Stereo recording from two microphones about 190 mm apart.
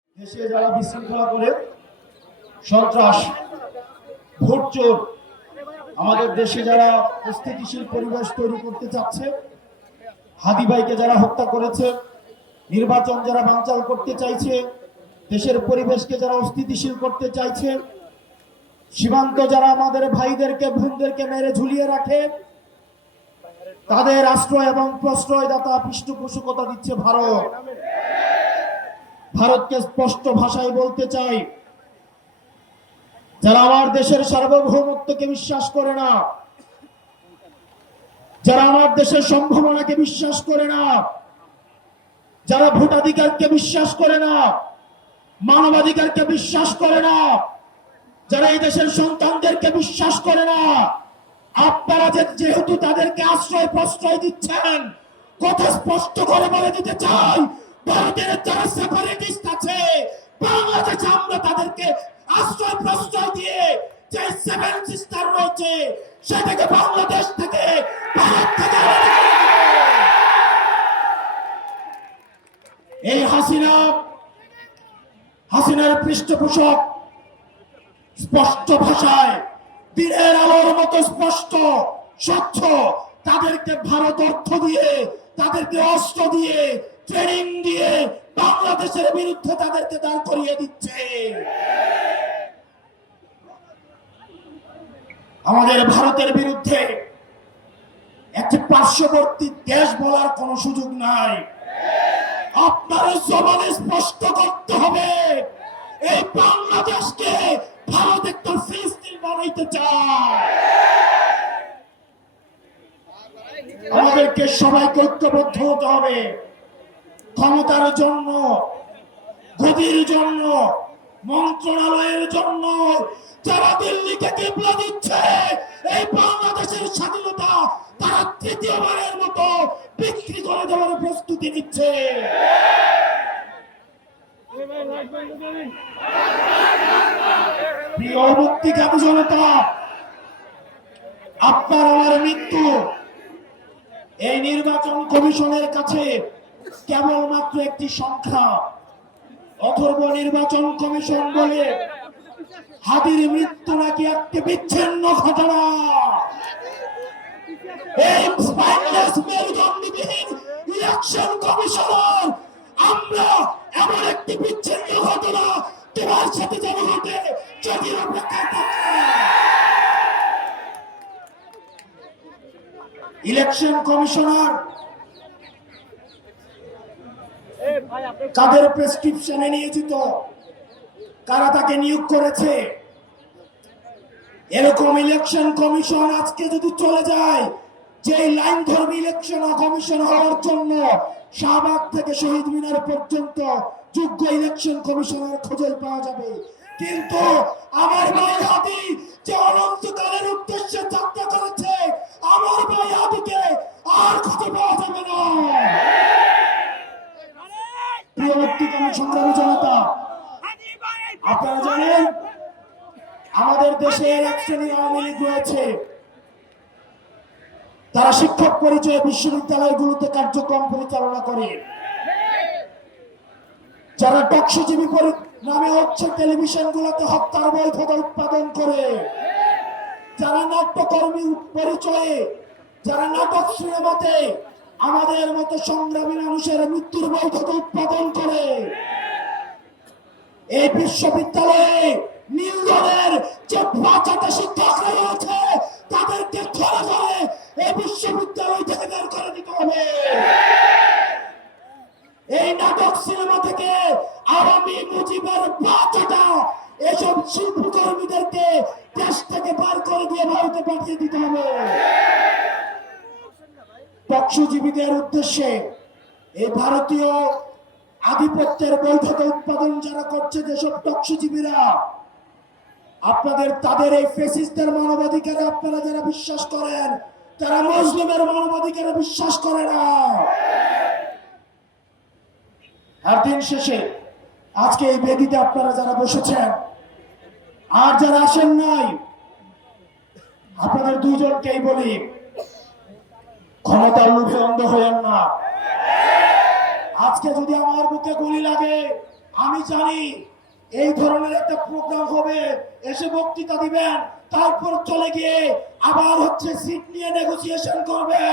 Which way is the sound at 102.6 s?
40° right (ahead or behind).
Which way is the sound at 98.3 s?
40° right (ahead or behind).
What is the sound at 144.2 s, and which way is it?
Battle cry, 40° right (ahead or behind).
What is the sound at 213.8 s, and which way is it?
Music, 15° right (ahead or behind).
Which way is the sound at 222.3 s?
65° right (ahead or behind).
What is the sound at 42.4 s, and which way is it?
A man's voice, 40° right (ahead or behind).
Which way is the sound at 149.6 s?
40° right (ahead or behind).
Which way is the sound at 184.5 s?
40° right (ahead or behind).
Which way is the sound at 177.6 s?
5° right (ahead or behind).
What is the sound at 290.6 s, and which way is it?
A man's voice, 40° right (ahead or behind).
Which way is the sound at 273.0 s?
40° right (ahead or behind).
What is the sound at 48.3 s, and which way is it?
Music, 45° right (ahead or behind).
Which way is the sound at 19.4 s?
40° right (ahead or behind).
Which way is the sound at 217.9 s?
40° right (ahead or behind).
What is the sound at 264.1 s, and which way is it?
A man's voice, 40° right (ahead or behind).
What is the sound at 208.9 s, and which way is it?
Speech, 40° right (ahead or behind).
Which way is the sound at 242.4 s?
40° right (ahead or behind).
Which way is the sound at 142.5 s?
40° right (ahead or behind).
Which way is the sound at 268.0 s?
40° right (ahead or behind).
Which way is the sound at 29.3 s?
40° right (ahead or behind).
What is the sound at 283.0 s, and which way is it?
Music, 45° right (ahead or behind).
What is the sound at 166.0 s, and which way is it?
Crowd, 40° right (ahead or behind).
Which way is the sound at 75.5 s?
40° right (ahead or behind).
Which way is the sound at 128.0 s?
40° right (ahead or behind).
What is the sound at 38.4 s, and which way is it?
A man's voice, 40° right (ahead or behind).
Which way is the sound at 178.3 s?
45° right (ahead or behind).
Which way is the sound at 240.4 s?
40° right (ahead or behind).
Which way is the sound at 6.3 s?
40° right (ahead or behind).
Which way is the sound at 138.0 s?
40° right (ahead or behind).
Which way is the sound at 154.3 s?
40° right (ahead or behind).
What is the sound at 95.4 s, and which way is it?
Music, 40° right (ahead or behind).